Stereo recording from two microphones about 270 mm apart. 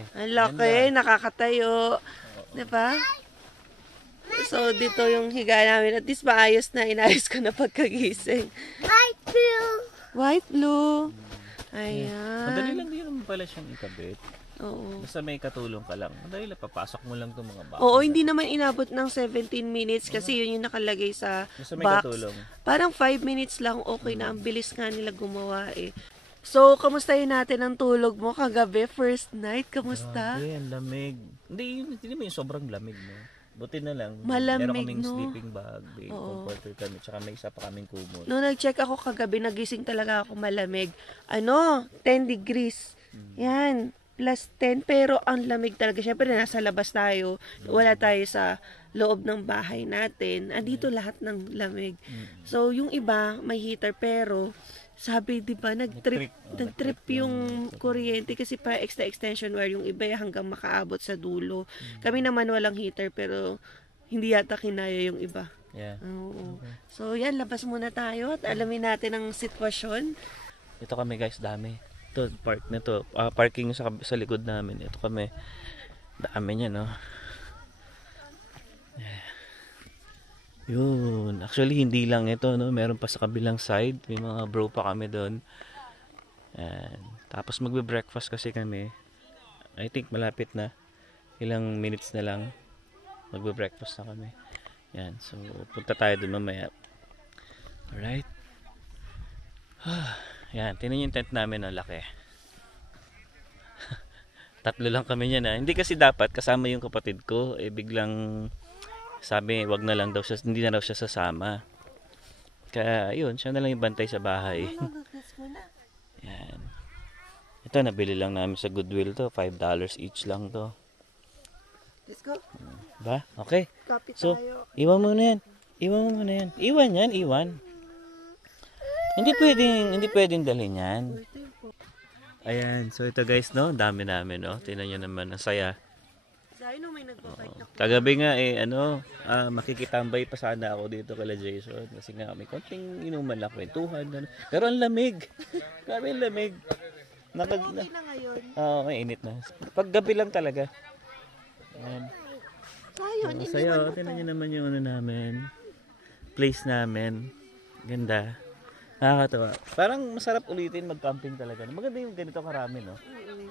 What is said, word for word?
Ang laki, nakakatayo. Diba? So, dito yung higa namin. At least maayos na. Inayos ko na pagkagising. White blue. White blue. Ayan. Madali lang din naman pala siyang ikabit. Oo. Basta may katulong ka lang. Madali lang, papasok mo lang itong mga box. Oo, hindi naman inabot ng seventeen minutes kasi yun yung nakalagay sa basta may box. Katulong. Parang five minutes lang, okay na. Ang bilis nga nila gumawa eh. So, kamustahin natin ang tulog mo kagabi, first night? Kamusta? Grabe, ang lamig. Hindi, hindi naman yung sobrang lamig, no? Buti na lang. Malamig, meron kaming no? sleeping bag, may comforter kami, tsaka may isa pa kaming kumot. No, nag-check ako kagabi, nagising talaga ako malamig. Ano? ten degrees. Hmm. Yan. Plus ten, pero ang lamig talaga. Siyempre, nasa labas tayo. Wala tayo sa loob ng bahay natin. Andito lahat ng lamig. So, yung iba, may heater, pero sabi, di ba, nag-trip, nag-trip yung kuryente kasi pa extra extension wire yung iba hanggang makaabot sa dulo. Kami naman walang heater, pero hindi yata kinaya yung iba. Yeah. Oo. Okay. So, yan, labas muna tayo at alamin natin ang sitwasyon. Ito kami guys, dami. Ito, park na to. Uh, parking sa, sa likod namin. Ito kami. Dami niya, no? Yeah. Yun. Actually, hindi lang ito, no? Meron pa sa kabilang side. May mga bro pa kami doon. Yan. Tapos magbe-breakfast kasi kami. I think malapit na. Ilang minutes na lang. Magbe-breakfast na kami. Yan. So, punta tayo doon mamaya. Alright. Yan. Tingnan yung tent namin. Ang laki. Tatlo lang kami niyan, ha? Hindi kasi dapat kasama yung kapatid ko. Eh, biglang sabi, wag na lang daw siya, hindi na daw siya sasama. Kaya, yun, siya na lang yung bantay sa bahay. Yan. Ito, nabili lang namin sa Goodwill to. five dollars each lang to. Let's go. Ba? Okay. So, iwan mo na yan. Iwan mo na yan. Iwan yan, iwan. Hindi pwedeng, hindi pwedeng dalhin yan. Ayan. So, ito guys, no? Dami namin, no? Tingnan nyo naman, ang saya. Oh, kagabi nga eh ano uh, makikitambay pa sana ako dito kala Jason kasi nga may konting inuman lang kwentuhan ano. Pero ang lamig. Grabe ang lamig. Nakag okay na ngayon. Oo, oh, may init na. Paggabi lang talaga. Ayan. Sayon, oh, sayo, tingnan niyo naman yung ano namin. Place namin. Ganda. Nakakatawa. Parang masarap ulitin mag-camping talaga. Maganda yung ganito karami, no?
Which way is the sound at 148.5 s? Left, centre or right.
Centre.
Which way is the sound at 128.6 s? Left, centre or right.
Centre.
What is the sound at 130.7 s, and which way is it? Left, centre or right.
Speech, centre.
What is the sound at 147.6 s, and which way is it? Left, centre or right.
Speech, right.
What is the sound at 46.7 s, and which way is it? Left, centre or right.
A man's voice, centre.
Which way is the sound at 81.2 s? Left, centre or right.
Centre.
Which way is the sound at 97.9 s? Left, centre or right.
Centre.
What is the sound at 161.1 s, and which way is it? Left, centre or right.
Speech, centre.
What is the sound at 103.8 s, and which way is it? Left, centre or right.
Chuckle, centre.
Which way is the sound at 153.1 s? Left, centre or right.
Centre.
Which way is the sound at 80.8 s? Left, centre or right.
Left.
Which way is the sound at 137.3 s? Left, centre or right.
Centre.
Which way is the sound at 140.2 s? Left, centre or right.
Centre.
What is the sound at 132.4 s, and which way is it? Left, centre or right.
A man's voice, centre.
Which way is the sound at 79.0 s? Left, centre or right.
Centre.